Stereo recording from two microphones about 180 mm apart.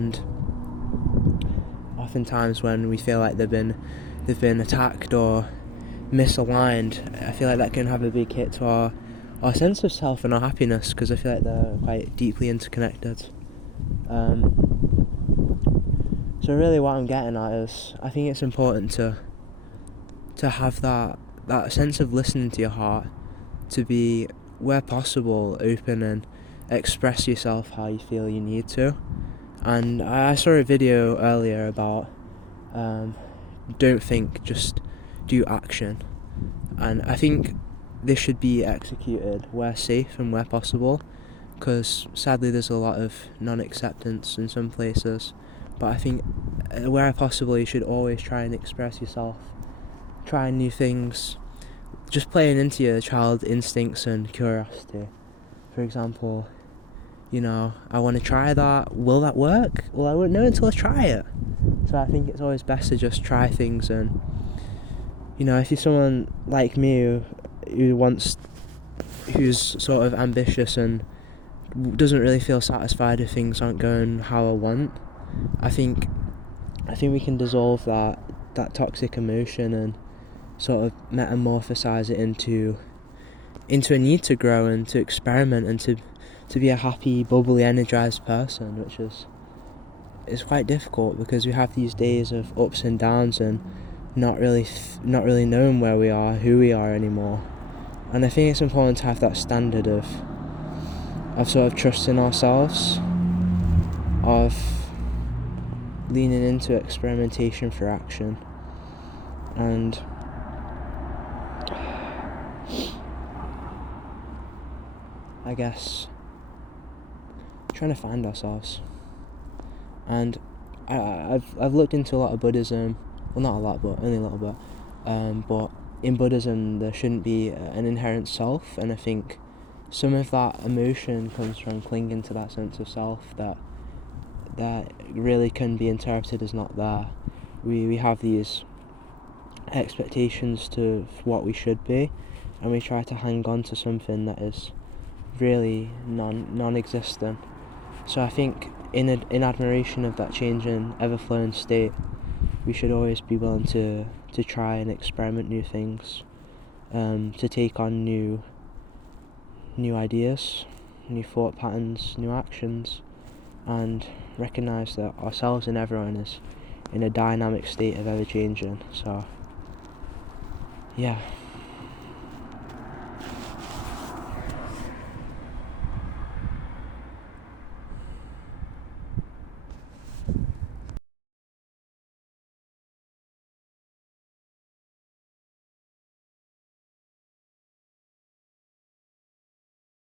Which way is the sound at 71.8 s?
90° left.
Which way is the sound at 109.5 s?
65° left (ahead or behind).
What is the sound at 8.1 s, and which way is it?
Speech, 40° left (ahead or behind).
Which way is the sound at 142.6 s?
55° left (ahead or behind).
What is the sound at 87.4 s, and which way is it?
Speech, 75° left (ahead or behind).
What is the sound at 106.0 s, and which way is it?
Speech, 70° left (ahead or behind).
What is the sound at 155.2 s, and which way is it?
Speech, 40° left (ahead or behind).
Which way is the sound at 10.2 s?
60° left (ahead or behind).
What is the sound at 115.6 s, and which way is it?
Speech, 70° left (ahead or behind).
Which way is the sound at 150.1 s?
60° left (ahead or behind).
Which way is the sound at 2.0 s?
55° left (ahead or behind).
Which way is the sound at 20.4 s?
65° left (ahead or behind).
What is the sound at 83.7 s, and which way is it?
Speech, 90° left.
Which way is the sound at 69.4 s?
90° left.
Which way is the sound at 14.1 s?
40° left (ahead or behind).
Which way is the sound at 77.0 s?
45° left (ahead or behind).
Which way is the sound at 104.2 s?
65° left (ahead or behind).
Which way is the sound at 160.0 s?
60° left (ahead or behind).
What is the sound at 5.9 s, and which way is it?
Speech, 55° left (ahead or behind).